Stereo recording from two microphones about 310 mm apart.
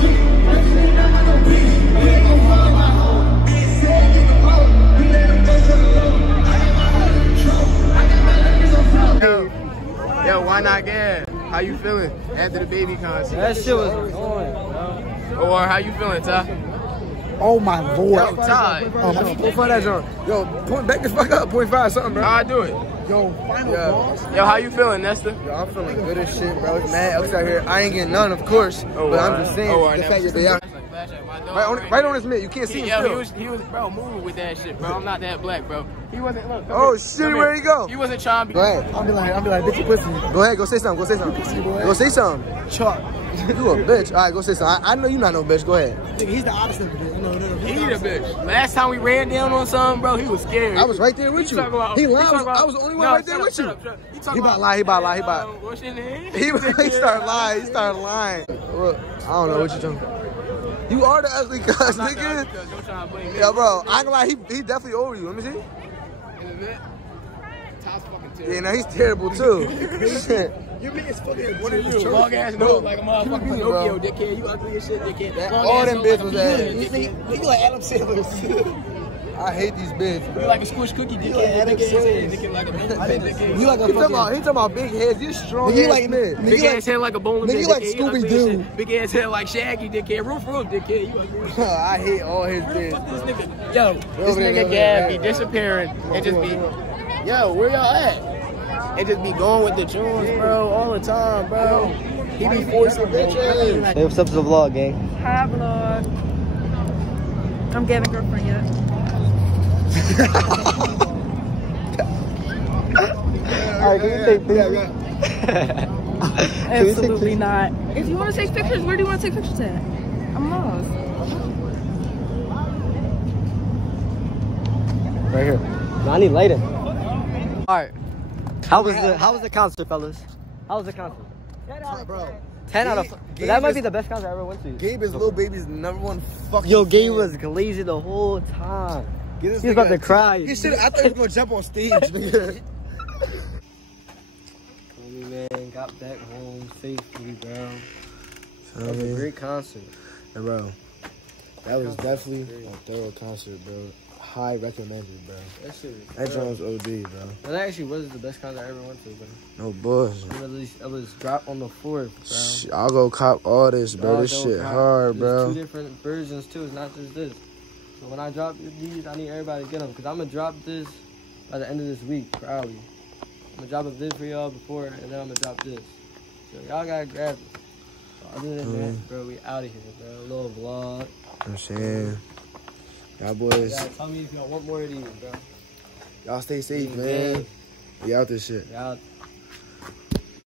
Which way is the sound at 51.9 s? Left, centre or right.
Centre.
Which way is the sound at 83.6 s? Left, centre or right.
Centre.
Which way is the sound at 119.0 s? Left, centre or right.
Centre.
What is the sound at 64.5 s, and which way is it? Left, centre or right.
Speech, centre.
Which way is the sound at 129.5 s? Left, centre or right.
Centre.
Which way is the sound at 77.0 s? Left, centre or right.
Centre.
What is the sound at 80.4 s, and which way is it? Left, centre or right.
Speech, left.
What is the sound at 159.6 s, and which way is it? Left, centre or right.
Speech, centre.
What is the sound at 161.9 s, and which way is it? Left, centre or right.
Speech, centre.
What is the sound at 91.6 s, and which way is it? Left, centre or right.
Speech, centre.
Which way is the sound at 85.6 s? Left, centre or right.
Centre.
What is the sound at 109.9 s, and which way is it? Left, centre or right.
Speech, centre.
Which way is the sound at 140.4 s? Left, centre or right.
Right.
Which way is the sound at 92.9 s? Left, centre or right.
Centre.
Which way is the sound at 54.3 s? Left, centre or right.
Centre.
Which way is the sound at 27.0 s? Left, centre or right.
Centre.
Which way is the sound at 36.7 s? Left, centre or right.
Centre.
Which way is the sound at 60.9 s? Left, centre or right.
Right.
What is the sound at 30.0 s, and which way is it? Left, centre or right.
Speech, centre.